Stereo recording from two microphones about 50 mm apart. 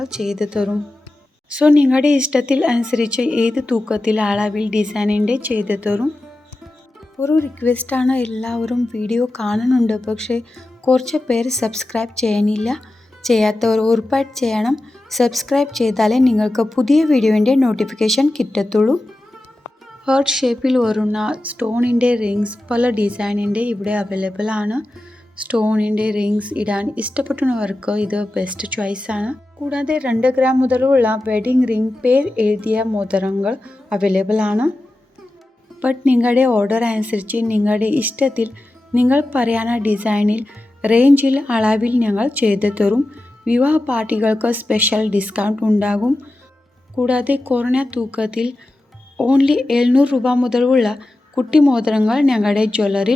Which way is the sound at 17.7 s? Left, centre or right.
Centre.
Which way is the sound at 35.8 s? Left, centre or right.
Right.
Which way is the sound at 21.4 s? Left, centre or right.
Right.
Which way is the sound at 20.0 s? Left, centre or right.
Right.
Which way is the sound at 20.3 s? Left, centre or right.
Centre.